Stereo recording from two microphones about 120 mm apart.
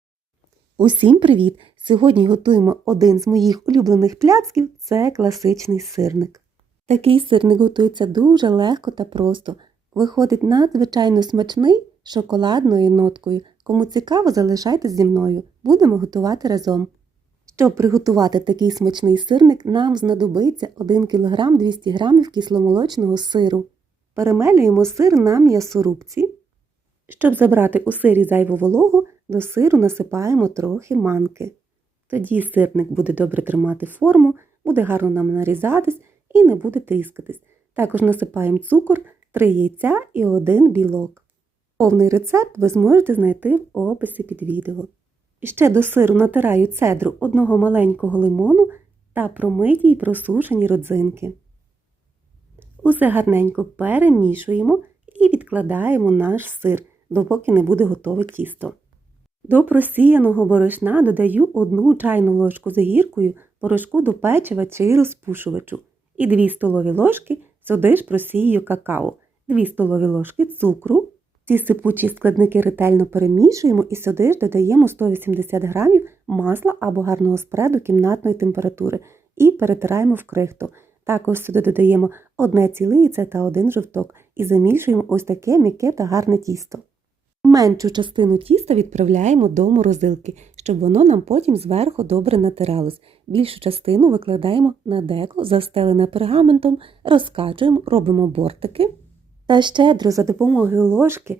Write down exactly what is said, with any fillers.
Усім привіт! Сьогодні готуємо один з моїх улюблених пляцків – це класичний сирник. Такий сирник готується дуже легко та просто. Виходить надзвичайно смачний з шоколадною ноткою. Кому цікаво, залишайтесь зі мною. Будемо готувати разом. Щоб приготувати такий смачний сирник, нам знадобиться один кілограм двісті грамів кисломолочного сиру. Перемелюємо сир на м'ясорубці. Щоб забрати у сирі зайву вологу, до сиру насипаємо трохи манки. Тоді сирник буде добре тримати форму, буде гарно нам нарізатись і не буде тріскатись. Також насипаємо цукор, три яйця і один білок. Повний рецепт ви зможете знайти в описі під відео. Ще до сиру натираю цедру одного маленького лимону та промиті й просушені родзинки. Усе гарненько перемішуємо і відкладаємо наш сир, допоки не буде готове тісто. До просіяного борошна додаю одну чайну ложку з гіркою порошку до печива чи розпушувачу і дві столові ложки сюди ж просію какао, дві столові ложки цукру. Ці сипучі складники ретельно перемішуємо і сюди ж додаємо сто вісімдесят грамів масла або гарного спреду кімнатної температури і перетираємо в крихту. Також сюди додаємо одне ціле яйце та один жовток і замішуємо ось таке м'яке та гарне тісто. Меншу частину тіста відправляємо до морозилки, щоб воно нам потім зверху добре натиралось. Більшу частину викладаємо на деко, застелене пергаментом, розкачуємо, робимо бортики. Та щедро за допомогою ложки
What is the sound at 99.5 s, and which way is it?
A woman's voice, 40° right (ahead or behind).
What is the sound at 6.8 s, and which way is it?
Speech, 60° right (ahead or behind).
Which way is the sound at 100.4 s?
15° right (ahead or behind).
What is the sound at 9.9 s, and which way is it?
Speech, 30° right (ahead or behind).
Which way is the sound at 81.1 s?
20° right (ahead or behind).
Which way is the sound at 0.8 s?
45° right (ahead or behind).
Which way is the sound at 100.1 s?
30° right (ahead or behind).